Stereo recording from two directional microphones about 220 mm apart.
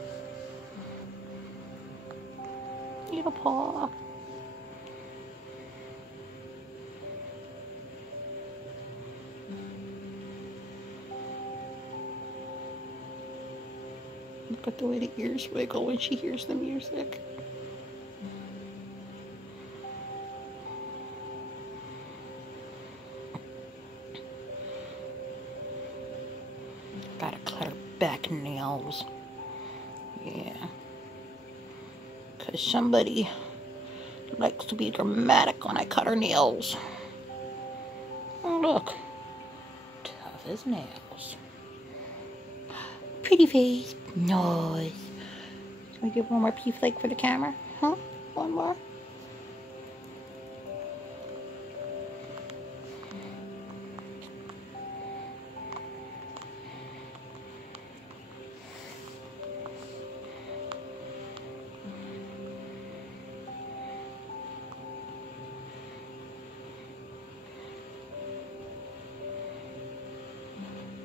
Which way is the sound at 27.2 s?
Centre (ahead or behind).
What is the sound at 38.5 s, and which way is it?
Music, 5° right (ahead or behind).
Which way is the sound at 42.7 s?
5° left (ahead or behind).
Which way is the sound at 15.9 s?
30° right (ahead or behind).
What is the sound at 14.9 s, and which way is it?
Speech, centre (ahead or behind).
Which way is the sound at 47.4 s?
10° left (ahead or behind).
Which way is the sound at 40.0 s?
Centre (ahead or behind).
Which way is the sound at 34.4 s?
5° right (ahead or behind).